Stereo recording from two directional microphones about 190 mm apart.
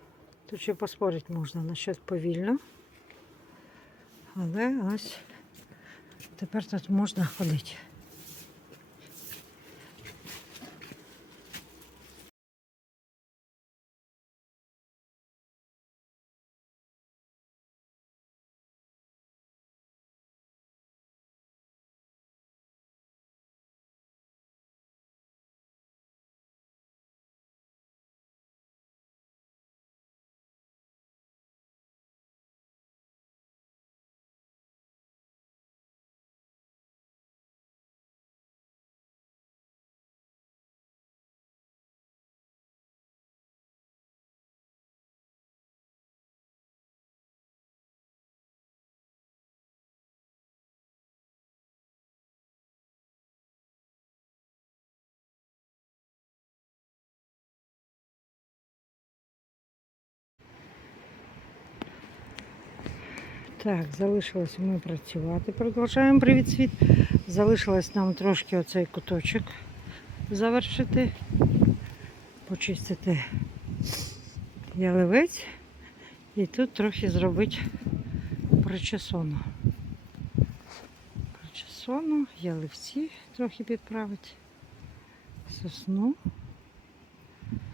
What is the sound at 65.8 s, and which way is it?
Speech, 5° right (ahead or behind).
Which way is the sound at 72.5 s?
10° right (ahead or behind).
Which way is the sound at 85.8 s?
15° right (ahead or behind).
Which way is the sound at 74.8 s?
10° right (ahead or behind).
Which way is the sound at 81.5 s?
Centre (ahead or behind).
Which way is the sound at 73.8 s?
20° right (ahead or behind).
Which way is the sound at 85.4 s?
5° left (ahead or behind).